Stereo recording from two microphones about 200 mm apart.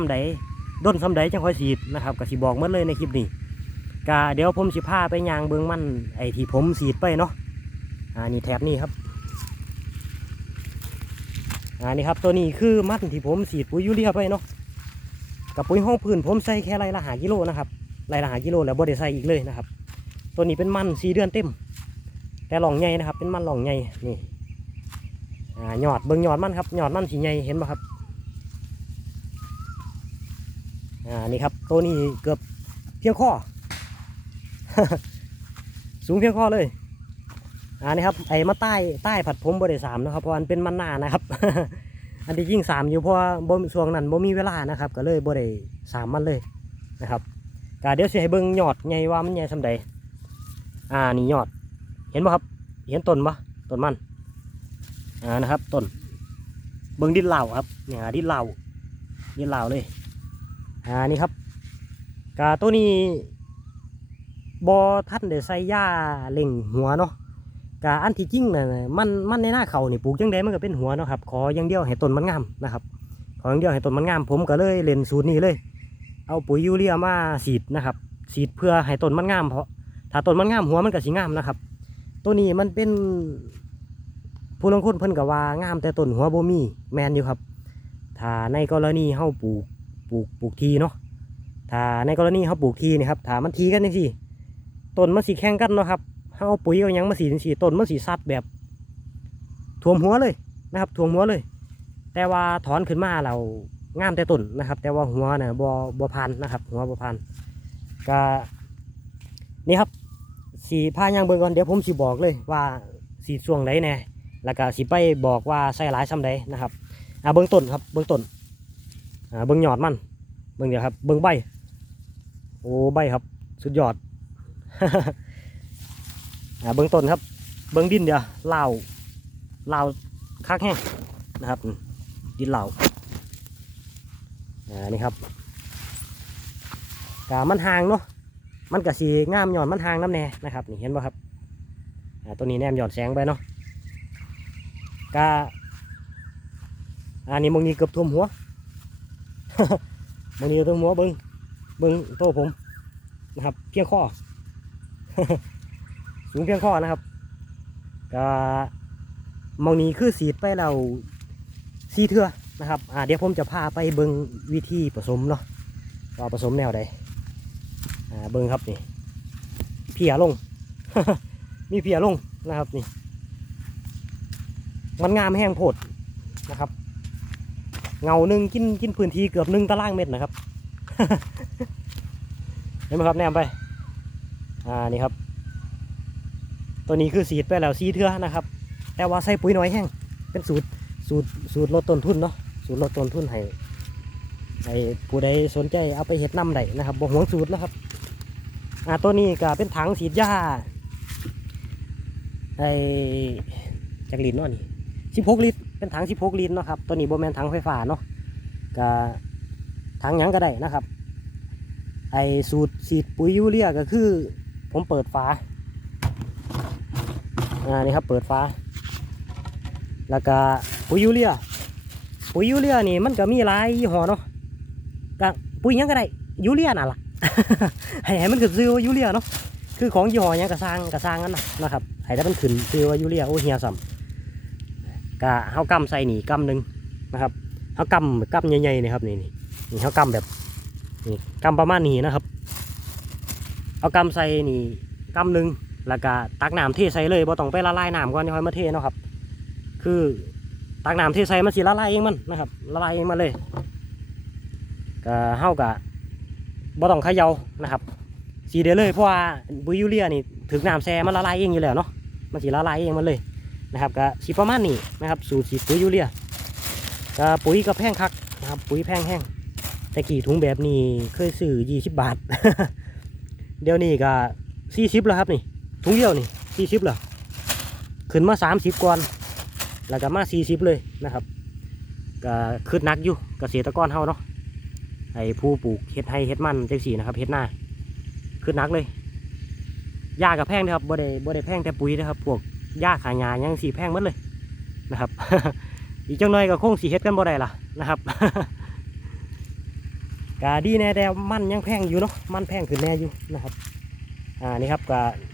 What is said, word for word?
ซ้ำใดด้นซ้ำใดจังค่อยฉีดนะครับก็สิบอกหมดเลยในคลิปนี้ก็เดี๋ยวผมสิพาไปยางเบิ้งมันไอที่ผมฉีดไปเนาะอ่านี่แถบนี้ครับอ่านี่ครับตัวนี้คือมันที่ผมฉีดปุ๋ยยูเรียไปเนาะกับปุ๋ยห้องพื้นผมใส่แค่ไรละหากิโลนะครับไรละหากิโลแล้วบ่ได้ใส่อีกเลยนะครับตัวนี้เป็นมันสี่เดือนเต็มแต่หล่องใหญ่นะครับเป็นมันหล่องใหญ่นี่อ่าหยอดเบิ้งหยอดมันครับหยอดมันสีใหญ่เห็นป่ะครับอ่านี่ครับตัวนี้เกือบเพียงข้อ สูงเพียงข้อเลยอ่านี่ครับไอ้มาใต้ใต้ผัดผมบ่ได้สามนะครับเพราะมันเป็นมันหน้านะครับ อันที่ยิ่งสามอยู่เพราะบ่ช่วงนั้นบ่มีเวลานะครับก็เลยบ่ได้สามมันเลยนะครับก็เดี๋ยวสิให้เบิ่งยอดใหญ่ว่ามันใหญ่ส่ำใดอ่านี่ยอดเห็นป่ะครับเห็นต้นป่ะต้นมันอ่านะครับต้นเบิ่งดินเหล่าครับเนี่ยดินเหล่าดินเหล่าเลยอ่านี่ครับกาตัวนี้บอท่านได้ใส่หญ้าเล่งหัวเนาะกาอันที่จริงน่ะมันมันในหน้าเขานี่ปลูกจังไดมันก็เป็นหัวเนาะครับขออย่างเดียวให้ต้นมันงามนะครับขออย่างเดียวให้ต้นมันงามผมก็เลยเล่นสูตรนี้เลยเอาปุ๋ยยูเรียมาฉีดนะครับฉีดเพื่อให้ต้นมันงามเพราะถ้าต้นมันงามหัวมันก็สิงามนะครับตัวนี้มันเป็นผู้ลงทุนเพิ่นก็ว่างามแต่ต้นหัวบ่มีแมนอยู่ครับถ้าในกรณีเฮาปลูกปลูกปลูกทีเนาะถ้าในกรณีเฮาปลูกทีนี่ครับถ้ามันทีกันจังซี่ต้นมันสิแข่งกันเนาะครับเฮาปุ๋ยเอาหยังมาฉีดจังซี่ต้นมันสิซัดแบบท่วมหัวเลยนะครับท่วมหัวเลยแต่ว่าถอนขึ้นมาเรางามแต่ต้นนะครับแต่ว่าหัวน่ะบ่บ่พันนะครับหัวบ่พันก็นี่ครับสีพายางเบิ่งก่อนเดี๋ยวผมสิบอกเลยว่าสีช่วงไหนแน่แล้วก็สิไปบอกว่าใส่หลายซ้ำใดนะครับอ่าเบื้องต้นครับเบื้องต้นอ่าเบื้องหยอดมันเบื้องเดียวครับเบื้องใบโอ้ใบครับสุดยอด อ่าเบื้องต้นครับเบื้องดินเดียวเหล่าเหล่าคักแห้งนะครับดินเหล่าอ่านี่ครับกามันห่างเนาะมันกับสีงามหย่อนมันห่างน้ำแน่นะครับนี่เห็นป่ะครับอ่าตัวนี้แนมหย่อนแสงไปเนาะกาอันนี้มึงนี่เกือบท่วมหัว มึงนี่ท่วมหัวเบิ้งเบิ้งโต้ผม นะครับเพียงข้อ สูงเพียงข้อนะครับก็มองนี้คือสีดไปเราสีเทื่อนะครับอ่าเดี๋ยวผมจะพาไปเบิ่งวิธีผสมเนาะว่าผสมแนวใดอ่าเบิ่งครับนี่เพียลง มีเพียลงนะครับนี่มันงามแห้งโพดนะครับเงาหนึ่งกินกินพื้นที่เกือบหนึ่งตารางเมตรนะครับ เห็นไหมครับแนมไปอ่านี่ครับตัวนี้คือสีดไปแล้วสีเทื่อนะครับแต่ว่าใส่ปุ๋ยน้อยแห้งเป็นสูตรสูตรสูตรลดต้นทุนเนาะสูตรลดต้นทุนให้ให้ผู้ใดสนใจเอาไปเฮ็ดน้ำได้นะครับบ่ห่วงสูตรนะครับอ่าตัวนี้ก็เป็นถังสีดหญ้าไอ้จักรลิตรเนาะนี่สิบหกลิตรเป็นถังสิบหกลิตรเนาะครับตัวนี้บ่แม่นถังไฟฟ้าเนาะก็ถังหยังก็ได้นะครับไอ้สูตรสีดปุ๋ยยูเรียก็คือผมเปิดฝาอ่านี่ครับเปิดฝาแล้วก็ปุ๋ยยูเรียปุ๋ยยูเรียนี่มันก็มีหลายยี่ห้อเนาะก็ปุ๋ยยังก็ได้ยูเรียน่ะล่ะ ให้ให้มันขึ้นซื้อว่ายูเรียเนาะคือของยี่ห้อยังกระซังกระซังกันนะนะครับให้ได้มันขึ้นซื้อว่ายูเรียโอ้เฮียซ้ำก็เฮากำใส่นี่กำหนึ่งนะครับเฮากำกำใหญ่ๆนี่ครับนี่นี่นี่เฮากำแบบนี่กำประมาณนี้นะครับเอากำใส่นี่กำหนึ่งแล้วก็ตักน้ำเทใส่เลยบ่ต้องไปละลายน้ำก่อนค่อยมาเทเนาะครับคือตักน้ำเทใส่มันสิละลายเองมันนะครับละลายเองมาเลยก็เฮากะบ่ต้องเขย่านะครับสีเดียวเลยเพราะว่าปุ๋ยยูเรียนี่ถึงน้ำแซ่มันละลายเองอยู่แล้วเนาะมันสิละลายเองมันเลยนะครับก็สีประมาณนี้นะครับสูตรสีปุ๋ยยูเรียก็ปุ๋ยก็แพงคักนะครับปุ๋ยแพงแห้งแต่กี่ถุงแบบนี้เคยซื้อยี่สิบบาท เดี๋ยวนี้ก็สี่สิบแล้วครับนี่ถุงเดียวนี่สี่สิบแล้วขึ้นมาสามสิบก่อนแล้วก็มาสี่สิบเลยนะครับก็ขึ้นนักอยู่เกษตรกรเฮาเนาะไอ้ผู้ปลูกเฮ็ดไร่เฮ็ดมันจังซี่นะครับเฮ็ดหน้าขึ้นนักเลยหญ้ากับแพงนะครับบ่ได้บ่ได้แพงแต่ปุ๋ยนะครับพวกหญ้าขายหญ้ายังสีแพงหมดเลยนะครับ อีกจังหน่อยก็คงสีเฮ็ดกันบ่ได้ล่ะนะครับ ก็ดีแน่แต่มันยังแพงอยู่เนาะมันแพงขึ้นแน่อยู่นะครับอ่านี่ครับก็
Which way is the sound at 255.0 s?
Centre (ahead or behind).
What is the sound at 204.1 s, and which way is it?
Speech, 55° left (ahead or behind).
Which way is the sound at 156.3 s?
5° left (ahead or behind).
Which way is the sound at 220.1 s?
15° left (ahead or behind).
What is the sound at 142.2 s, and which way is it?
Speech, centre (ahead or behind).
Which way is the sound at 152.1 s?
35° left (ahead or behind).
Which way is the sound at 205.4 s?
15° left (ahead or behind).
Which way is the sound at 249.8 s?
Centre (ahead or behind).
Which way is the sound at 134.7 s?
10° left (ahead or behind).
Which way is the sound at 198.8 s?
10° left (ahead or behind).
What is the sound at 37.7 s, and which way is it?
Speech, 15° left (ahead or behind).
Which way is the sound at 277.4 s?
10° left (ahead or behind).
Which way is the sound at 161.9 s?
15° left (ahead or behind).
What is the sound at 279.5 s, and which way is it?
Speech, 5° left (ahead or behind).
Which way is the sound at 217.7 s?
15° left (ahead or behind).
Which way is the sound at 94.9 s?
10° left (ahead or behind).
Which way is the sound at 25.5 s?
10° left (ahead or behind).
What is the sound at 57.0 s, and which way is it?
Speech, centre (ahead or behind).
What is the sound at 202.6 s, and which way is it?
Speech, 15° left (ahead or behind).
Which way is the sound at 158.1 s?
Centre (ahead or behind).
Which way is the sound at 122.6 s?
15° left (ahead or behind).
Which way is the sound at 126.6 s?
10° right (ahead or behind).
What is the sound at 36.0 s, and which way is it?
Speech, 5° left (ahead or behind).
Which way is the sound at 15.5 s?
10° left (ahead or behind).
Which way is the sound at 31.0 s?
10° left (ahead or behind).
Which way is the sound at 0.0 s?
10° left (ahead or behind).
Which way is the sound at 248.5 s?
10° left (ahead or behind).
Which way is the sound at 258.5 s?
Centre (ahead or behind).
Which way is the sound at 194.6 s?
20° left (ahead or behind).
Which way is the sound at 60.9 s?
15° left (ahead or behind).